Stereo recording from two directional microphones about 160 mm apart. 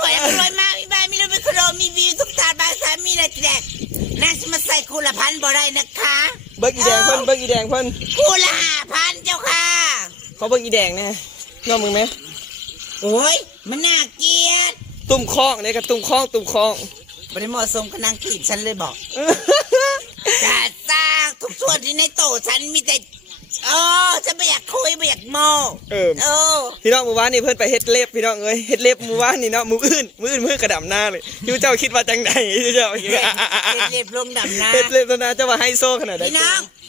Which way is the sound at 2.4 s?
15° right (ahead or behind).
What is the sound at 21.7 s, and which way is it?
Speech, 25° right (ahead or behind).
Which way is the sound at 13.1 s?
30° left (ahead or behind).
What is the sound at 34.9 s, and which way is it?
Speech, 10° left (ahead or behind).